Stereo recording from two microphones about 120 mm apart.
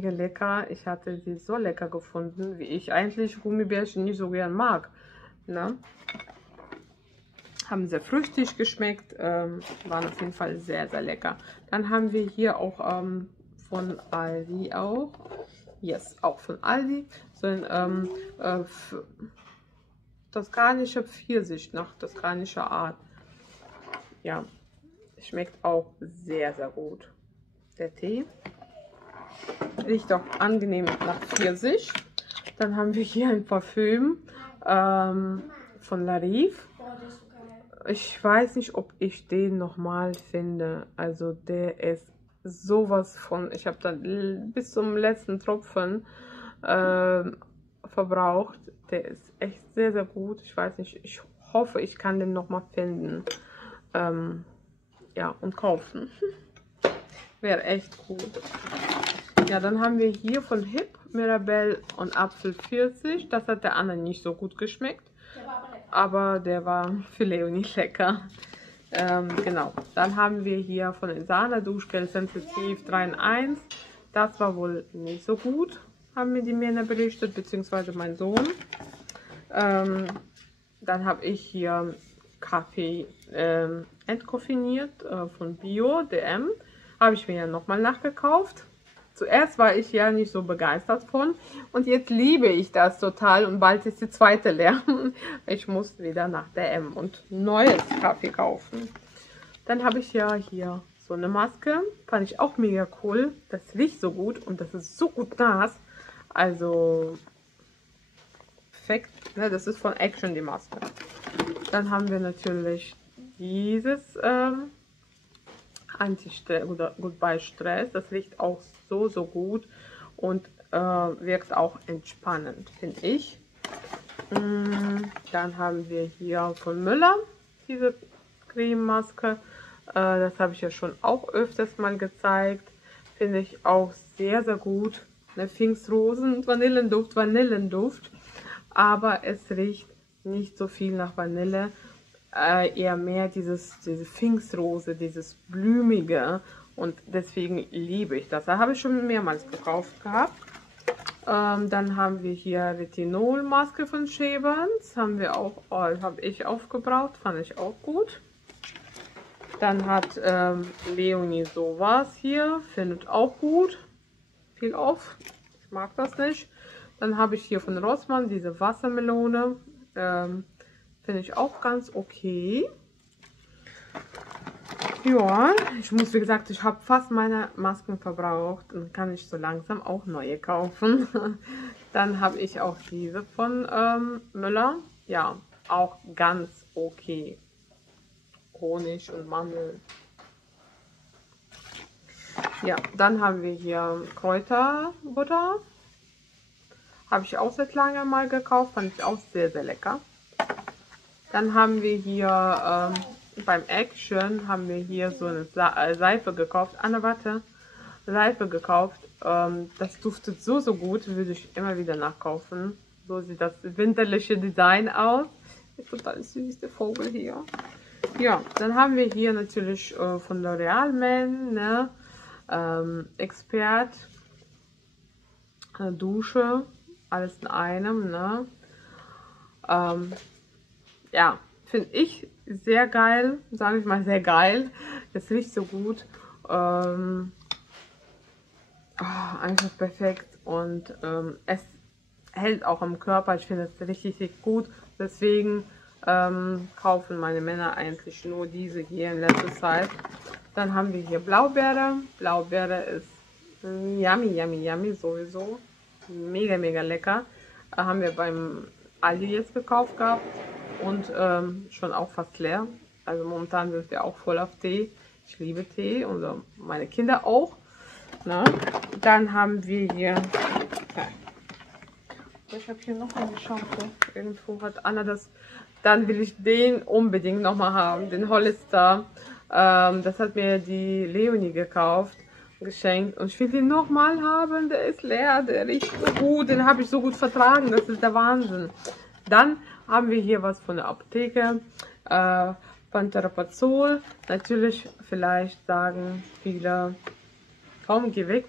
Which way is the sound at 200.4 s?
5° left (ahead or behind).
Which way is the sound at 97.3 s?
30° left (ahead or behind).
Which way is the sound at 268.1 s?
20° left (ahead or behind).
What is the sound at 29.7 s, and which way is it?
Speech, 25° left (ahead or behind).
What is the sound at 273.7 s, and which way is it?
Speech, 25° left (ahead or behind).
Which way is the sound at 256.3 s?
15° left (ahead or behind).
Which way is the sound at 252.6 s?
15° left (ahead or behind).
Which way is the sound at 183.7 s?
15° left (ahead or behind).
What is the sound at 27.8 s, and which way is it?
Speech, 15° left (ahead or behind).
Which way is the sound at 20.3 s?
30° left (ahead or behind).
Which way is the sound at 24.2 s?
15° left (ahead or behind).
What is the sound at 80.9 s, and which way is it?
Speech, 25° left (ahead or behind).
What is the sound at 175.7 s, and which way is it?
Speech, 20° left (ahead or behind).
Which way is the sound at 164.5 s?
20° left (ahead or behind).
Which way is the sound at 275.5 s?
15° left (ahead or behind).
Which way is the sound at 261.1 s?
20° left (ahead or behind).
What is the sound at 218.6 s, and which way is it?
Speech, 25° left (ahead or behind).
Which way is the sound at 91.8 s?
20° left (ahead or behind).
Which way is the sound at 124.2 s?
20° left (ahead or behind).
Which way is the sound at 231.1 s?
15° left (ahead or behind).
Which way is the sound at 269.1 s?
20° left (ahead or behind).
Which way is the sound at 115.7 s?
25° left (ahead or behind).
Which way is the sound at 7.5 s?
10° left (ahead or behind).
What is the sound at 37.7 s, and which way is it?
Speech, 15° left (ahead or behind).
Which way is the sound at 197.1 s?
20° left (ahead or behind).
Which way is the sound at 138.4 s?
20° left (ahead or behind).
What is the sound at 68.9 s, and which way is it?
Speech, 45° left (ahead or behind).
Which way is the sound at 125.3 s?
25° left (ahead or behind).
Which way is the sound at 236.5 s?
20° left (ahead or behind).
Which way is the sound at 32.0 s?
65° left (ahead or behind).